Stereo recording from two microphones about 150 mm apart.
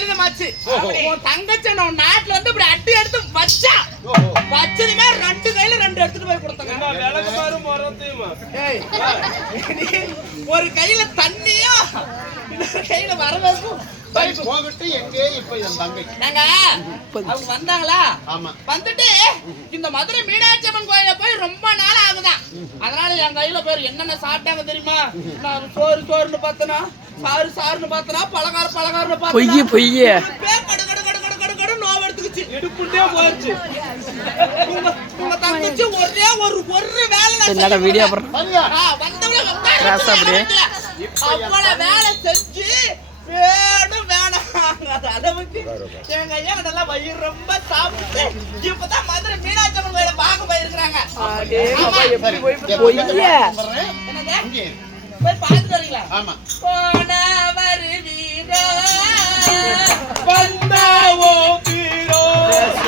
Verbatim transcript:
தங்கச்சி நாட்டுல வந்து இப்படி அட்டி எடுத்து வச்சா வச்சதுமே ரெண்டு கையில ரெண்டு எடுத்துட்டு போய் கொடுத்தாங்க. ஒரு கையில தண்ணியா கையில வரவேற்கும் வந்தாங்களா வந்துட்டு இந்த மதுரை மீனாட்சி அம்மன் கோயில போய் ரொம்ப நாள் ஆகுதான். அதனால என் கையில பேர் என்னென்ன சாப்பிட்டாங்க தெரியுமா? நான் சோறு சோறுன்னு பார்த்தனா, சாறு சாருன்னு பார்த்தனா, பலகார பலகாரன்னு பார்த்தனா, பேர் கடு கடு கடு கடு கடு கடு நோவு எடுத்துக்கிச்சு, இடுப்புட்டே போயிடுச்சு. உங்க தங்கச்சி ஒரே ஒரு ஒரு வேலை வீடியோ வந்தவங்க அவ்வளவு வேலை செஞ்சு வேணும் வேணாம் அளவுக்கு எங்க ஐயா அதெல்லாம் வயிறு ரொம்ப சாப்பிட்டு இப்பதான் மதுரை மீனாட்சி அம்மன் கோயில பார்க்க போயிருக்கிறாங்க. போய் பார்த்துட்டு வரீங்களா? போனவர் வீரோ வந்தாவோ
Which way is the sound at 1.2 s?
30° left (ahead or behind).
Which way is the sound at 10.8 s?
30° left (ahead or behind).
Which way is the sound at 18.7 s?
35° left (ahead or behind).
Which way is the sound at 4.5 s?
35° left (ahead or behind).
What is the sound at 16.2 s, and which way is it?
Speech, 30° left (ahead or behind).